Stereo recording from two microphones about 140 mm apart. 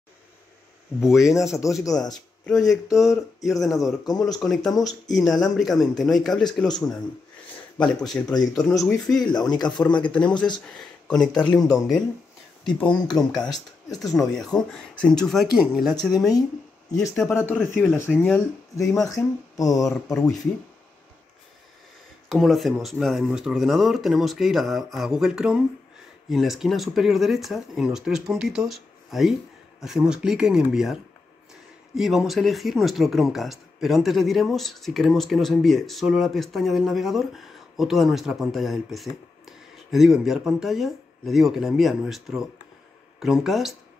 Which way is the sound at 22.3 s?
Centre (ahead or behind).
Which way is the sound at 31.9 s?
Centre (ahead or behind).